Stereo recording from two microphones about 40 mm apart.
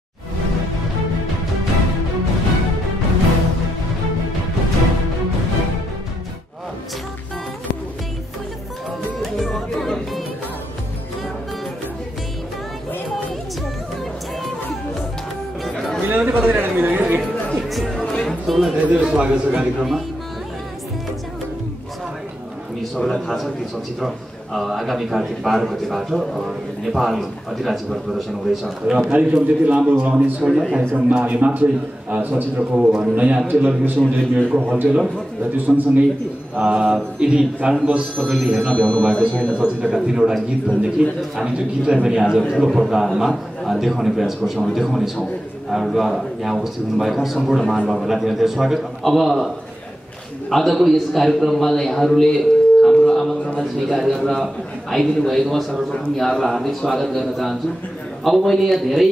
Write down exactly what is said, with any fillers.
सबैलाई धेरै धेरै स्वागत छ कार्यक्रममा। हामी सबैलाई थाहा छ कि चलचित्र आगामी कार्तिक बाह्र गतेबाट नेपाल अधिराज्यभर प्रदर्शन हुँदैछ र कार्यक्रम त्यति लामो रहने छैन। कार्यक्रममा हामी मात्रै चलचित्रको नयाँ ट्रेलर हेर्छौँ, डेढ मिनटको हल ट्रेलर, र त्यो सँगसँगै यदि कारणवश तपाईँले हेर्न भ्याउनु भएको छैन चलचित्रका तिनवटा गीत भनेदेखि हामी त्यो गीतलाई पनि आज ठुलो पर्दामा देखाउने प्रयास गर्छौँ र देखाउनेछौँ। र यहाँ उपस्थित हुनुभएका सम्पूर्ण महानुभावहरूलाई धेरै धेरै स्वागत। अब आजको यस कार्यक्रममा यहाँहरूले हाम्रो आमन्त्रणलाई स्वीकार गरेर आइदिनु भएकोमा सर्वप्रथम यहाँहरूलाई हार्दिक स्वागत गर्न चाहन्छु। अब मैले यहाँ धेरै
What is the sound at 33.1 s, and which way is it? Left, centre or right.
A man's voice, right.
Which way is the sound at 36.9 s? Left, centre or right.
Centre.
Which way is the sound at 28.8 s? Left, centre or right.
Centre.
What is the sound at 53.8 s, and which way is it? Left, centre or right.
A man's voice, centre.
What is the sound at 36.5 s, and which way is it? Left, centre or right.
Mantra, right.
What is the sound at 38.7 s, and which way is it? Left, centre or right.
Speech, left.